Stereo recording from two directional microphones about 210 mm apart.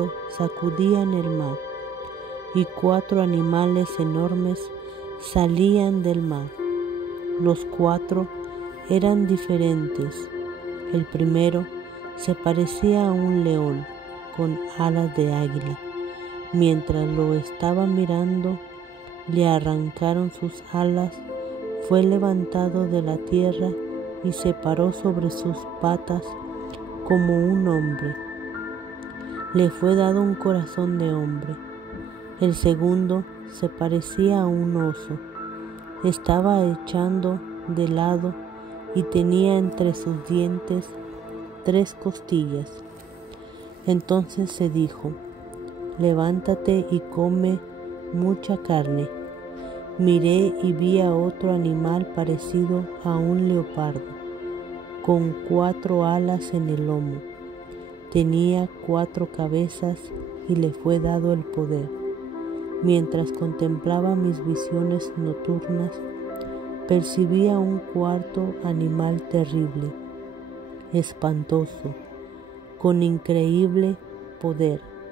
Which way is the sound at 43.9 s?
20° right (ahead or behind).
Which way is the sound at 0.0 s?
25° right (ahead or behind).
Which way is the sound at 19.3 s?
25° right (ahead or behind).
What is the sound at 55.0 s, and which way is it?
Speech, 15° right (ahead or behind).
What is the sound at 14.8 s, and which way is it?
Speech, 25° right (ahead or behind).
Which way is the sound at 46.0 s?
25° right (ahead or behind).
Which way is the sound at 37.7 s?
25° right (ahead or behind).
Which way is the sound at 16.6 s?
25° right (ahead or behind).